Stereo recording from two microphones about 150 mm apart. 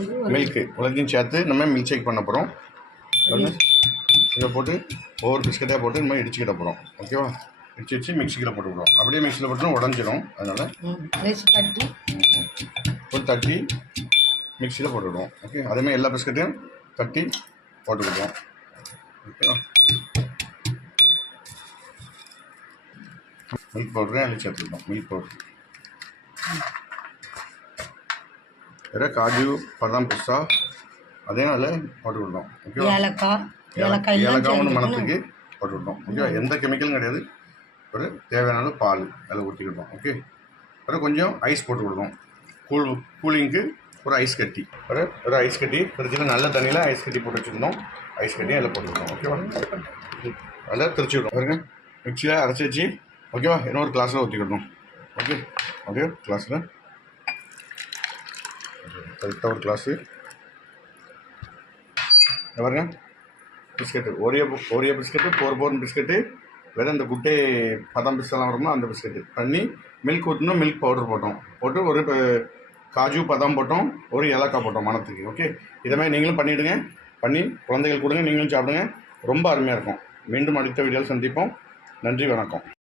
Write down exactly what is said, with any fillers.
Milk உலகையும் சேர்த்து நம்ம மில்க் ஷேக் பண்ண போகிறோம். இதை போட்டு ஒவ்வொரு பிஸ்கட்டாக போட்டு இந்த மாதிரி இடிச்சுக்கிட்ட போகிறோம். ஓகேவா? இடிச்சு வச்சு மிக்சிக்கில் போட்டுவிடுவோம். அப்படியே மிக்சியில் போட்டு உடஞ்சிடும். அதனால் ஒரு தட்டி மிக்சியில் போட்டுவிடுவோம். ஓகே, அதேமாதிரி எல்லா பிஸ்கட்டையும் தட்டி போட்டுக்கிடுவோம். ஓகேவா? மில்க் பவுடரையும் அதில் சேர்த்துக்கிட்டோம். மில்க் பவுடர் வேறு காஜு பதாம் பிஸ்தா அதையும் அதில் போட்டுக்கிட்டோம். ஓகேவா? ஏலக்காய் ஏலக்காய் ஒன்று மணத்துக்கு போட்டுவிட்டோம். ஓகேவா? எந்த கெமிக்கலும் கிடையாது. ஒரு தேவையான பால் அதில் ஊற்றிக்கிட்டோம். ஓகே, அப்புறம் கொஞ்சம் ஐஸ் போட்டு விடுவோம். கூல் கூலிங்க்கு ஒரு ஐஸ் கட்டி ஒரு ஒரு ஐஸ் கட்டி ஃப்ரிட்ஜில் நல்ல தண்ணியில் ஐஸ் கட்டி போட்டு வச்சுருந்தோம். ஐஸ் கட்டி அதில் போட்டுவிட்டோம். ஓகேவா? அதில் திரிச்சு விடுவோம். பாருங்க, மிக்சியில் அரைச்சி வச்சு ஓகேவா இன்னும் ஒரு கிளாஸில் ஊற்றிக்கிட்டோம். ஓகே, ஓகே கிளாஸில் கரெக்டாக ஒரு கிளாஸு பாருங்க. பிஸ்கெட்டு ஓரியோ ஓரியோ பிஸ்கெட்டு போர் போர்ன் பிஸ்கெட்டு வேறு இந்த குட்டே பதாம் பிஸ்கெல்லாம் வருமோ அந்த பிஸ்கெட்டு பண்ணி மில்க் ஊற்றணும். மில்க் பவுடர் போட்டோம். போட்டு ஒரு காஜு பதாம் போட்டோம். ஒரு ஏலக்காய் போட்டோம் மணத்துக்கு. ஓகே, இதை மாதிரி நீங்களும் பண்ணிவிடுங்க. பண்ணி குழந்தைகள் கொடுங்க, நீங்களும் சாப்பிடுங்க. ரொம்ப அருமையாக இருக்கும். மீண்டும் அடுத்த வீடியோவில் சந்திப்போம். நன்றி, வணக்கம்.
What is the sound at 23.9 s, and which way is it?
Speech, 20° left (ahead or behind).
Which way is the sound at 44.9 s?
10° left (ahead or behind).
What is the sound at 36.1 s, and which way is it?
Speech, 25° left (ahead or behind).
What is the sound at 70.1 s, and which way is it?
A man's voice, 15° left (ahead or behind).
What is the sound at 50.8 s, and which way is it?
A man's voice, 10° left (ahead or behind).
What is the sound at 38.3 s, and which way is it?
Speech, 25° left (ahead or behind).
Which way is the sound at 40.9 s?
25° left (ahead or behind).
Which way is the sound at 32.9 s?
45° right (ahead or behind).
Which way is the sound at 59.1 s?
10° right (ahead or behind).